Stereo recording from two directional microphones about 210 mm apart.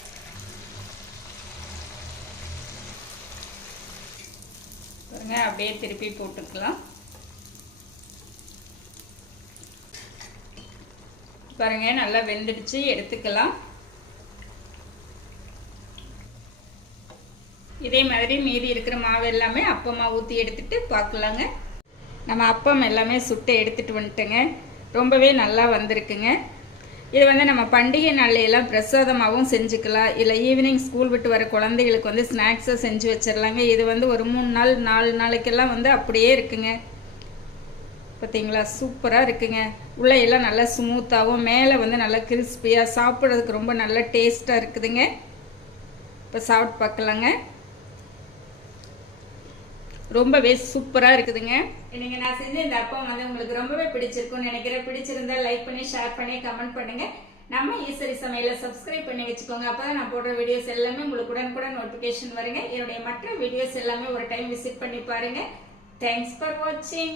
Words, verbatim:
அப்படியே திருப்பி போட்டுக்கலாம். பாருங்க நல்லா வெந்துடுச்சு, எடுத்துக்கலாம். இதே மாதிரி மீதி இருக்கிற மாவு எல்லாமே அப்பமா ஊற்றி எடுத்துட்டு பார்க்கலாங்க. நம்ம அப்பம் எல்லாமே சுட்டு எடுத்துட்டு வந்துட்டேங்க. ரொம்பவே நல்லா வந்திருக்குங்க. இது வந்து நம்ம பண்டிகை நாளையெல்லாம் பிரசாதமாகவும் செஞ்சுக்கலாம், இல்லை ஈவினிங் ஸ்கூல் விட்டு வர குழந்தைகளுக்கு வந்து ஸ்நாக்ஸை செஞ்சு வச்சிடலாங்க. இது வந்து ஒரு மூணு நாள் நாலு நாளைக்கெல்லாம் வந்து அப்படியே இருக்குங்க. பார்த்தீங்களா, சூப்பராக இருக்குங்க. உள்ளே எல்லாம் நல்லா ஸ்மூத்தாகவும் மேலே வந்து நல்லா கிறிஸ்பியாக சாப்பிட்றதுக்கு ரொம்ப நல்லா டேஸ்ட்டாக இருக்குதுங்க. இப்போ சாப்பிட்டு பார்க்கலாங்க. ரொம்பவே சூப்பராக இருக்குதுங்க. இன்னைக்கு நான் செஞ்ச இந்த அப்பம் வந்து உங்களுக்கு ரொம்பவே பிடிச்சிருக்கும்னு நினைக்கிறேன். பிடிச்சிருந்தா லைக் பண்ணி ஷேர் பண்ணி கமெண்ட் பண்ணுங்க. நம்ம ஈஸ்வரி சமையலை சப்ஸ்கிரைப் பண்ணி வச்சுக்கோங்க. அப்போதான் நான் போடுற வீடியோஸ் எல்லாமே உங்களுக்கு உடனுக்குடன் நோட்டிஃபிகேஷன் வருங்க. என்னுடைய மற்ற வீடியோஸ் எல்லாமே ஒரு டைம் விசிட் பண்ணி பாருங்க. தேங்க்ஸ் ஃபார் வாட்சிங்.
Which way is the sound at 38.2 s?
50° left (ahead or behind).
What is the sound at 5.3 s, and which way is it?
A woman's voice, 50° left (ahead or behind).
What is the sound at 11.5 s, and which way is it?
A woman's voice, 50° left (ahead or behind).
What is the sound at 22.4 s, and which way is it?
A woman's voice, 45° left (ahead or behind).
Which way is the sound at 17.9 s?
50° left (ahead or behind).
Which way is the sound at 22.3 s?
40° left (ahead or behind).